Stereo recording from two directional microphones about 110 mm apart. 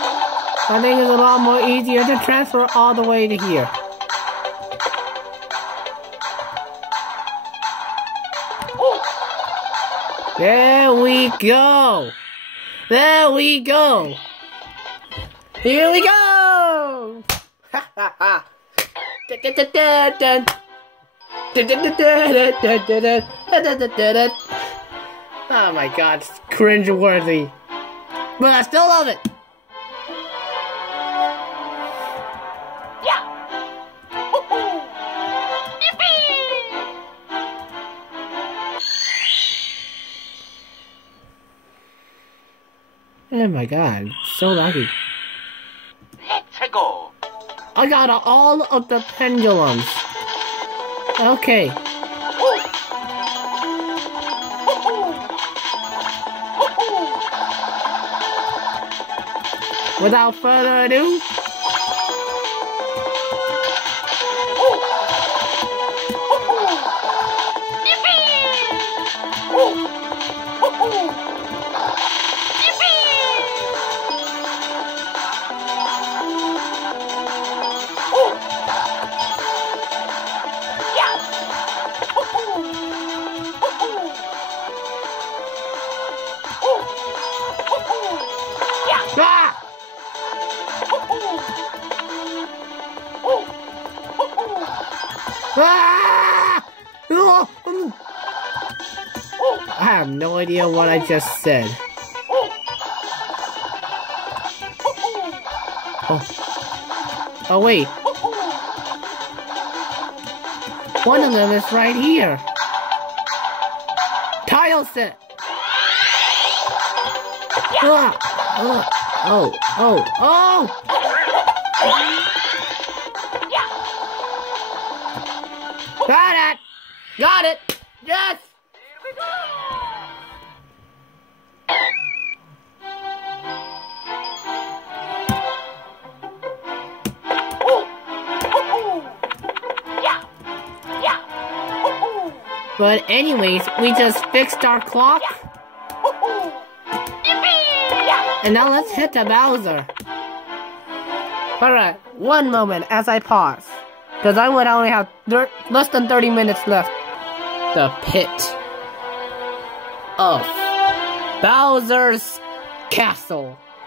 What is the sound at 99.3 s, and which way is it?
Music, 20° left (ahead or behind).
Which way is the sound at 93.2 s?
25° left (ahead or behind).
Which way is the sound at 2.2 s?
90° right.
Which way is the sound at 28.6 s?
90° right.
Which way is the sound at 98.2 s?
20° left (ahead or behind).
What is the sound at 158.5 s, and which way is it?
Music, 20° left (ahead or behind).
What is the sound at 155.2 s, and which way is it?
Speech, 35° right (ahead or behind).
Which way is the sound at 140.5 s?
20° left (ahead or behind).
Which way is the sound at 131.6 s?
20° left (ahead or behind).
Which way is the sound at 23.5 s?
45° right (ahead or behind).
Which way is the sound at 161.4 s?
60° right (ahead or behind).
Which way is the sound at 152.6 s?
25° right (ahead or behind).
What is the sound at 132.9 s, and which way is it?
Music, 20° left (ahead or behind).